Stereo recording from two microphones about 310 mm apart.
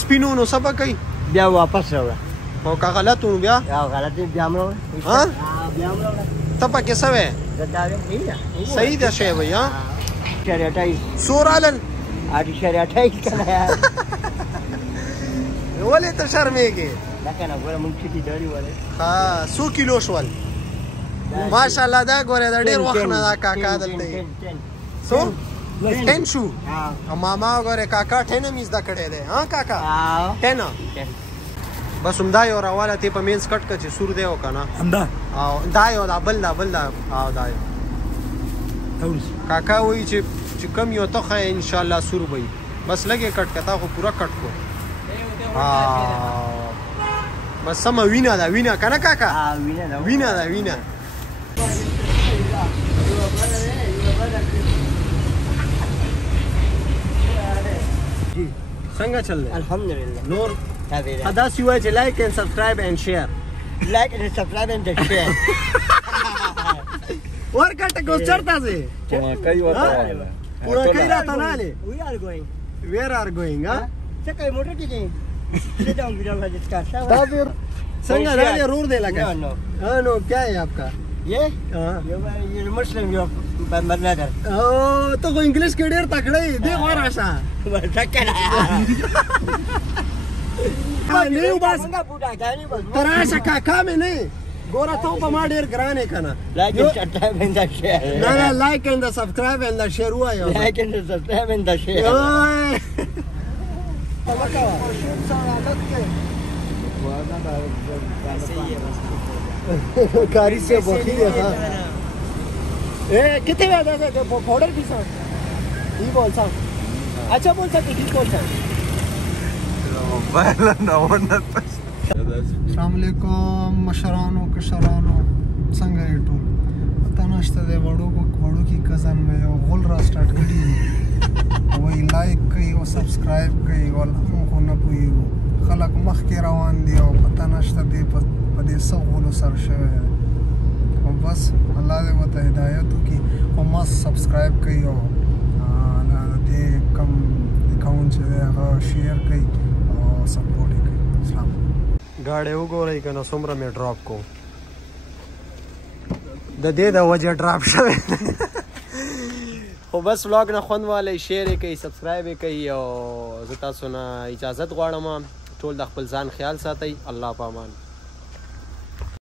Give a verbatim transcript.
Pinuno sa bagay. Biya wapas raw. O kakalatung biya? Ya kakalatung biya mo. हाँ biya mo. तब क्या सब है? सही दशा है भैया। सोरालन आदि शरीय अठाईस का है। वाले तो शर्मे के। लेकिन अब वो मुंशी की डरी वाले। हाँ सौ किलो शवाल। माशाल्लाह दा गोरे दा डेर वक्त ना दा काका दलते। सो टेन शू। हाँ मामा गोरे काका टेन मीज दा कड़े दे। हाँ काका। टेन। बस उम्दा यो रावाला ते पे मेंस कट कचे सुर दे होका ना उम्दा आओ दायो दा बल्दा बल्दा आओ दायो तौस काका वही चे कम यो तो है इंशाल्लाह सुर भाई बस लगे कट कता को पूरा कट को हां बस सम विना दा विना kana काका हां विना दा विना दा विना जी संगा चल रहा अल्हम्दुलिल्लाह नूर Ada siwa je like and subscribe and share. Like and subscribe and share. और कट को चढ़ता से कई बार पूरा कई रहा था ना ले we are going where are going हां से कई मोटर की गई ले जाऊं वीडियो में जिसका सब फिर संगा राजा रोड दे लगा हां नो क्या है आपका ये हां ये मुस्लिम यो बदलादर ओ तो को इंग्लिश के डेर तकड़े दे और आशा तकड़ा नहीं बस तराशा काका में नहीं गोरा तो पमा der ग्राने kana like and subscribe and share ना ना like and subscribe and share हुआ यार like and subscribe and share ओए गाड़ी से बोली है ए कितने वादा है बॉर्डर भी सर ये बोल सा अच्छा बोल सकते ठीक बोल सकते अस्सलामुअलैकुम मशरानो कशरानो संगा ये टूल पता नश्ता दे वड़ो को वड़ो की कज़न में गोल रा स्टार्ट करी वही लाइक कई और सब्सक्राइब कई और उनको न कोई खलक मख के रवान दिया और पता नश्ता दे पदे सब गोलो सर शे और बस अल्लाह दे वता हिदायत की और मस्त सब्सक्राइब कई और ना दे कम अकाउंट से शेयर कई सपोर्ट है इस्लाम गाड़ी वो गोरे कना सोमरा में ड्रॉप को द दे द वजह ड्रॉप शवे ओ बस व्लॉग ना खोन वाले शेयर कई सब्सक्राइब कई और जता सुना इजाजत غواړم ټول د خپل ځان خیال ساتي الله پامان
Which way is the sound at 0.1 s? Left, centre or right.
Centre.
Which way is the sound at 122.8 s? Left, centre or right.
Centre.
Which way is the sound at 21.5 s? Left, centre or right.
Centre.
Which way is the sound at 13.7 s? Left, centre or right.
Centre.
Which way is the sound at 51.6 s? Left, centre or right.
Centre.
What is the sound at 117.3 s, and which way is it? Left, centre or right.
Speech, left.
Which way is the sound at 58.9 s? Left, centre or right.
Centre.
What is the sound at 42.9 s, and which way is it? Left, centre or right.
Speech, centre.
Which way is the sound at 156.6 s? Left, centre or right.
Centre.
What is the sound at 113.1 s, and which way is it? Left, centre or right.
Speech, left.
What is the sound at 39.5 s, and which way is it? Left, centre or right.
Speech, centre.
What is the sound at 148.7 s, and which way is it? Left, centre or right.
Vehicle, centre.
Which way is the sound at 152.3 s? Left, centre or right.
Centre.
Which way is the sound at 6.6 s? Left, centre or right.
Centre.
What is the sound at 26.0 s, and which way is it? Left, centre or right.
Speech, centre.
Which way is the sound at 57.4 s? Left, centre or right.
Centre.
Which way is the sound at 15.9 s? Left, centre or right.
Centre.